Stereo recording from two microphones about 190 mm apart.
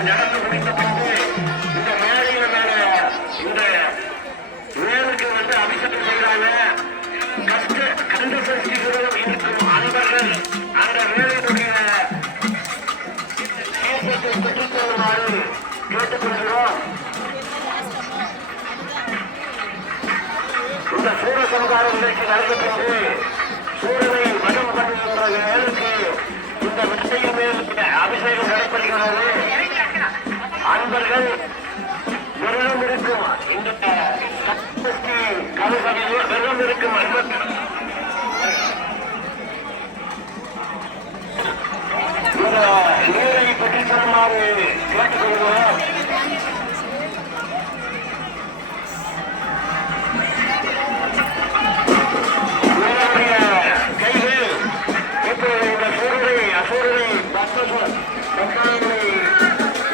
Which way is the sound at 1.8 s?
55° left (ahead or behind).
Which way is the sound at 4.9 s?
60° left (ahead or behind).